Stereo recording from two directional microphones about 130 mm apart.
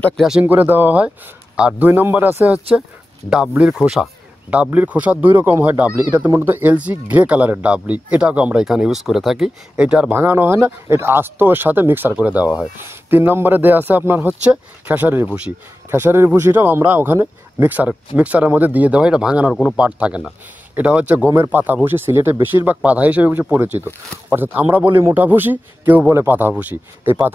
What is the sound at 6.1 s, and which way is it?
Speech, 30° right (ahead or behind).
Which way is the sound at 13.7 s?
15° right (ahead or behind).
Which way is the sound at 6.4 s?
15° right (ahead or behind).